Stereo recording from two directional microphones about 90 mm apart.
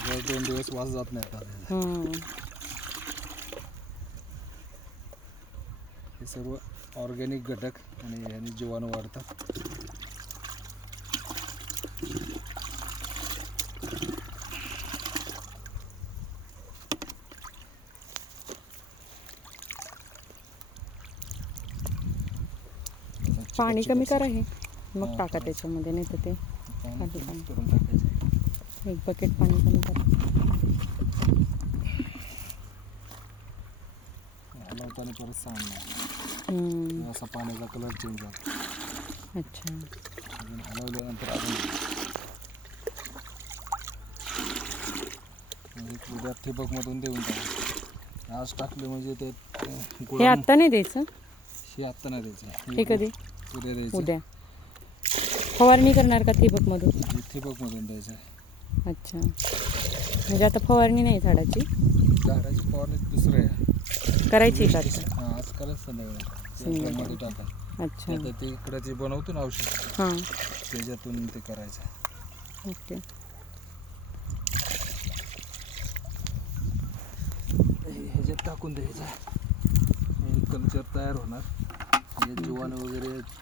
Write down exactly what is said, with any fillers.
दोन दिवस वास जात नाही. हे सर्व ऑर्गॅनिक घटक आणि याने जीवाणू वाढतात. पाणी कमी करा हे मग टाका त्याच्यामध्ये, नाही तर ते करून टाकायचं. एक बकेट पाणी कमी करा. हलवताना परत सांगणार असा पाण्याचा कलर चेंज झाला. अच्छा, अजून हलवल्यानंतर अजून उद्या ठिबकमधून देऊन टाका. आज टाकले म्हणजे ते हे आत्ता नाही द्यायचं. हे आत्ता नाही द्यायचं. हे कधी? उद्या द्यायचं. उद्या फवारणी करणार का ठिबकमधून? ठिबकमधून द्यायचं. अच्छा, म्हणजे आता फवारणी नाही झाडाची? झाडाची फवारणी दुसरं आहे करायची का आता? हां, आज करायचं संध्याकाळी टाका. अच्छा, आता ते इकडे जे बनवतो ना औषध, हां, त्याच्यातून ते करायचं. ओके. ह्याच्यात टाकून द्यायचं. कल्चर तयार होणार. हे जीवाणू वगैरे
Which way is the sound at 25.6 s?
65° left (ahead or behind).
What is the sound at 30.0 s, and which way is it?
Horse, 75° right (ahead or behind).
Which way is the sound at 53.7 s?
90° left.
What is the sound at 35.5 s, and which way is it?
Speech, 45° left (ahead or behind).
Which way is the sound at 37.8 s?
25° right (ahead or behind).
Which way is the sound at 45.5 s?
10° right (ahead or behind).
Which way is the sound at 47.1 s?
10° left (ahead or behind).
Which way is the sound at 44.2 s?
Centre (ahead or behind).